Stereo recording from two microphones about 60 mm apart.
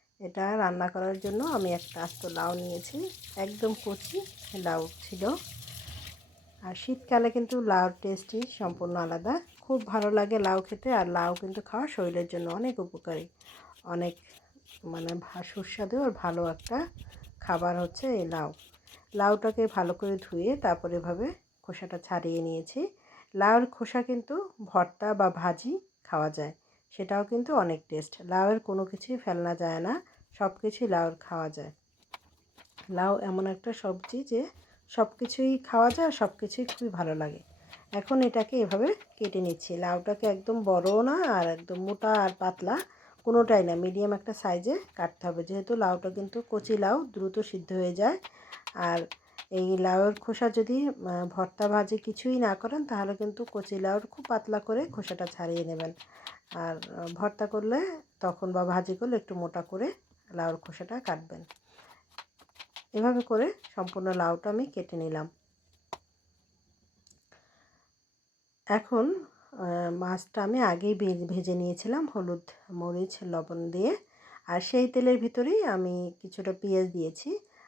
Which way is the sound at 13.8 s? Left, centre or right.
Left.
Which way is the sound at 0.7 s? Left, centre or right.
Left.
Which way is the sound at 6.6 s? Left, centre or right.
Left.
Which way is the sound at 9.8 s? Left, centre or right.
Left.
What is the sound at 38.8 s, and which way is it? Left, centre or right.
Speech, left.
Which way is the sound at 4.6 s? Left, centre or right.
Left.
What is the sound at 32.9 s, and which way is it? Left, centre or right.
Speech, left.